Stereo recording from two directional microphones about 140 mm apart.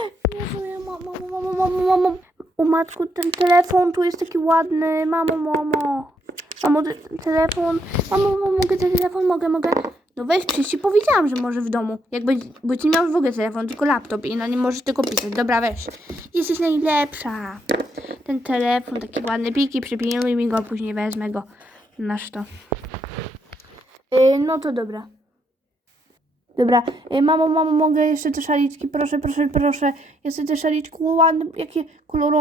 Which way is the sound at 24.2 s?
25° right (ahead or behind).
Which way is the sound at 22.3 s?
Centre (ahead or behind).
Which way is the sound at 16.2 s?
15° right (ahead or behind).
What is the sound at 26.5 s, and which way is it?
A woman's voice, 35° right (ahead or behind).